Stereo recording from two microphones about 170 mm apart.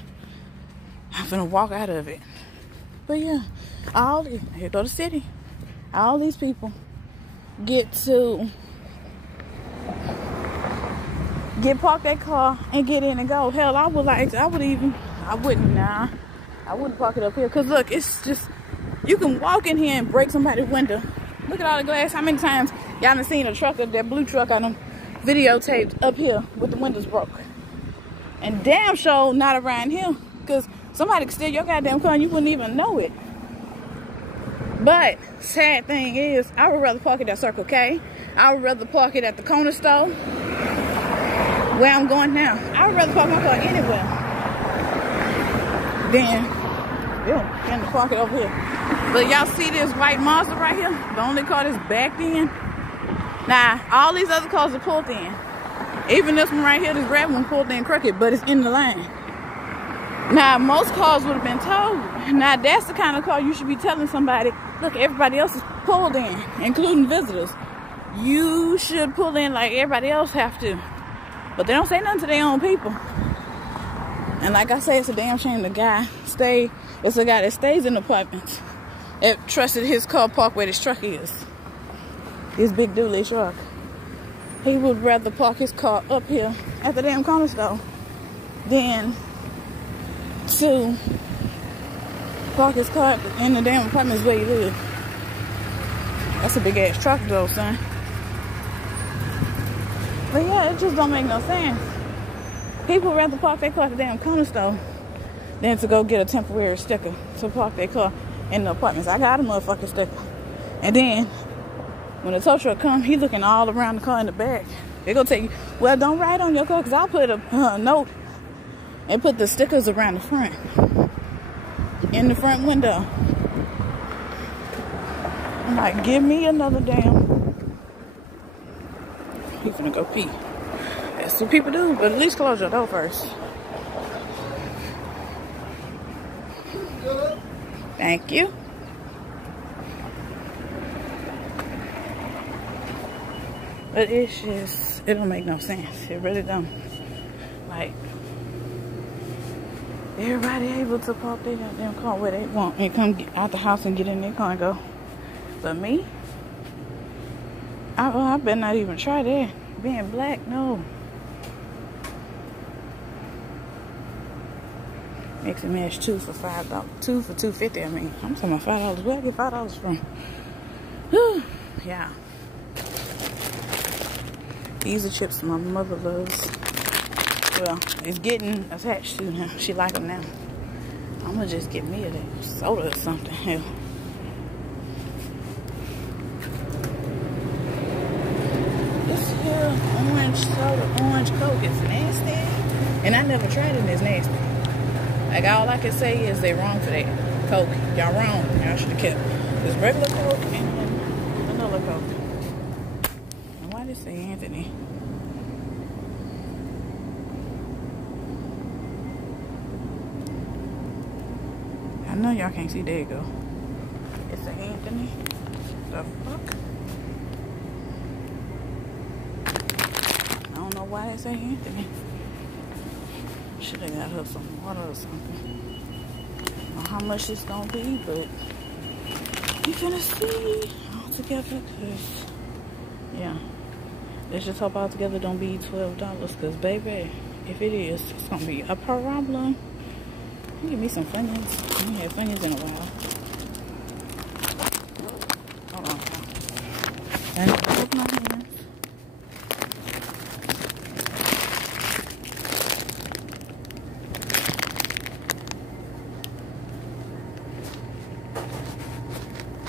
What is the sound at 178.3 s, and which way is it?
Speech, 40° right (ahead or behind).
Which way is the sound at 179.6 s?
55° right (ahead or behind).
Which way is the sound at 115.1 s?
5° right (ahead or behind).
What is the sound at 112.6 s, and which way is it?
Speech, 50° right (ahead or behind).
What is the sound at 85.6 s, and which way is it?
Speech, 25° right (ahead or behind).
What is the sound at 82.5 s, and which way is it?
Speech, 20° right (ahead or behind).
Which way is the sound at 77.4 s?
45° right (ahead or behind).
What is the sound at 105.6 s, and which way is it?
Speech, 35° right (ahead or behind).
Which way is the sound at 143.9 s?
60° right (ahead or behind).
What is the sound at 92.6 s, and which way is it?
Speech, 25° right (ahead or behind).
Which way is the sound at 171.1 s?
65° right (ahead or behind).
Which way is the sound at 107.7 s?
45° right (ahead or behind).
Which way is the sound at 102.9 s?
35° right (ahead or behind).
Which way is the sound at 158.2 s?
30° right (ahead or behind).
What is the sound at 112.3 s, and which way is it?
Speech, 35° right (ahead or behind).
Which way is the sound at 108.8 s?
25° right (ahead or behind).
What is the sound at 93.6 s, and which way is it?
Speech, 45° right (ahead or behind).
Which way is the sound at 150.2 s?
5° left (ahead or behind).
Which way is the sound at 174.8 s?
30° right (ahead or behind).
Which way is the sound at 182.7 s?
50° right (ahead or behind).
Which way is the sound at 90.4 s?
35° right (ahead or behind).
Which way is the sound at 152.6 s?
35° right (ahead or behind).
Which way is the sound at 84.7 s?
25° right (ahead or behind).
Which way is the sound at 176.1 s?
15° right (ahead or behind).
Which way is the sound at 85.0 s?
45° right (ahead or behind).